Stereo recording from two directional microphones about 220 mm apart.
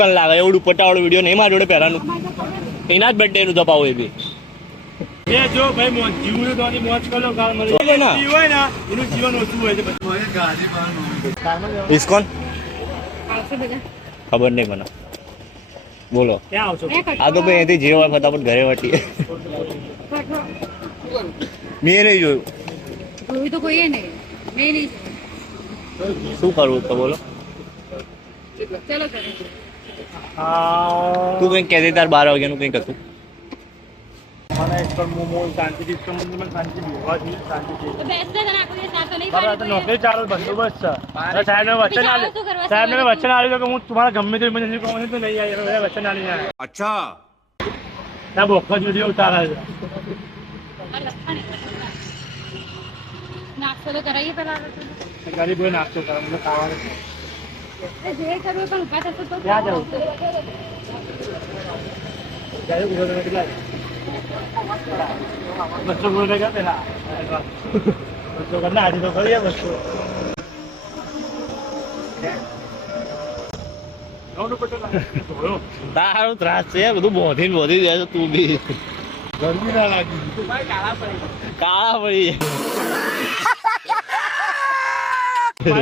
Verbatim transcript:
લાગે એવું દુપટ્ટાવાળો વિડીયો નહીં મારી જોડે પહેરાનું. એના જ બર્થડે નું દબાવો એ બી જો ભાઈ મોજ જીવનું તો મોજ કરો કાલ મળે હોય ને એનું જીવન ઓછું હોય છે. ઇસ્કોન ખબર નહીં મને બોલો ક્યાં આવશો? આ તો ભાઈ અહીંથી જે હોય ફટાફટ ઘરે વટીએ. મેં નહીં જોયું તો કોઈ નહીં. શું કરવું તો બોલો. તું કઈ કહેતી તાર બાર વાગ્યાનું કંઈક હતું. तुम्हारा गम्मे तो इमरजेंसी कौन तो नहीं आई वचन आने अच्छा ना बोखा वीडियो उतारा है नाश्ता तो कराइए पहला गाड़ी बोले नाश्ता करा मुझे खावा जे करो पण उपाय तो तो क्या जाओ जाओ गुजर में निकला बच्चों बोले क्या तेरा बच्चों करना आज तो करिए बच्चों તારો ત્રાસ છે બધું બોધી ને બોધી જાય તું બી ગરમી ના લાગી કાળા પડી કાળા પડી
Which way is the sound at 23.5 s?
15° right (ahead or behind).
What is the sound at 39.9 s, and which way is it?
A man's voice, 15° left (ahead or behind).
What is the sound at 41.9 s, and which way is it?
Speech, 20° right (ahead or behind).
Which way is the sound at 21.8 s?
15° left (ahead or behind).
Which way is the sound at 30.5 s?
5° left (ahead or behind).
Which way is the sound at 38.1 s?
25° right (ahead or behind).